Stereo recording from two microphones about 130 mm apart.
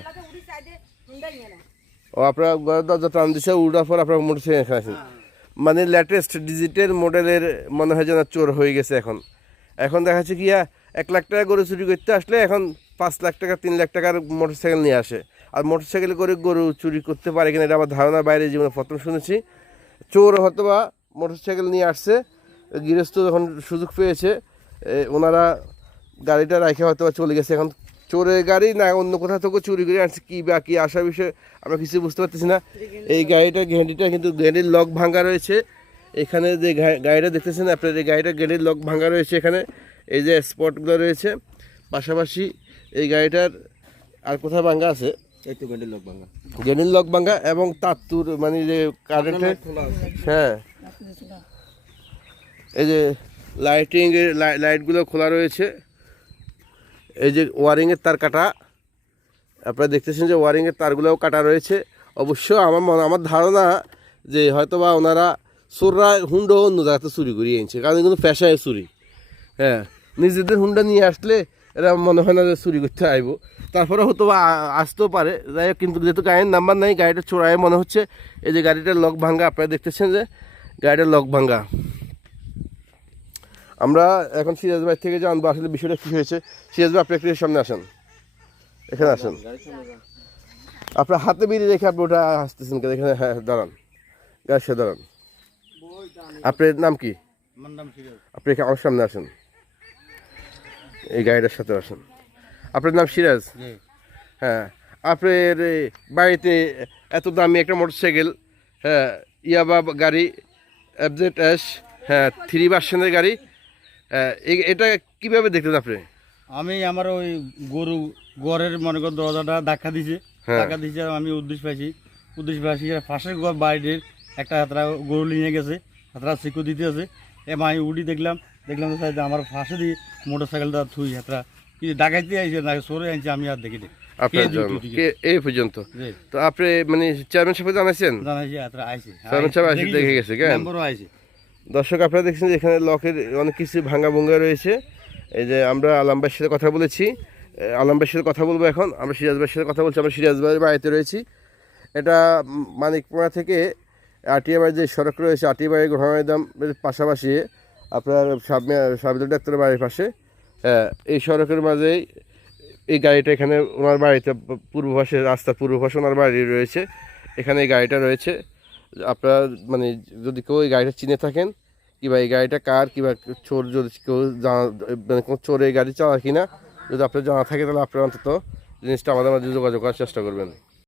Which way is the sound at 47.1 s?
80° right.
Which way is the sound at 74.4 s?
35° right (ahead or behind).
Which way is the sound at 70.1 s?
20° right (ahead or behind).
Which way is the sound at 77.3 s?
25° right (ahead or behind).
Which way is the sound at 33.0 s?
60° right (ahead or behind).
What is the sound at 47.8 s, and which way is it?
Speech, 65° right (ahead or behind).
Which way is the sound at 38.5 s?
10° right (ahead or behind).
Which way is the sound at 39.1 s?
20° right (ahead or behind).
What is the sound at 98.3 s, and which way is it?
A man's voice, 20° right (ahead or behind).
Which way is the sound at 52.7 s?
45° right (ahead or behind).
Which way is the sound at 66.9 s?
30° right (ahead or behind).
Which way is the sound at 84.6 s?
15° right (ahead or behind).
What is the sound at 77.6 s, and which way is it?
Speech, 40° right (ahead or behind).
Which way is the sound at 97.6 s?
40° right (ahead or behind).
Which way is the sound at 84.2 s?
30° right (ahead or behind).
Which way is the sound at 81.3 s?
60° right (ahead or behind).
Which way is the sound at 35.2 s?
15° right (ahead or behind).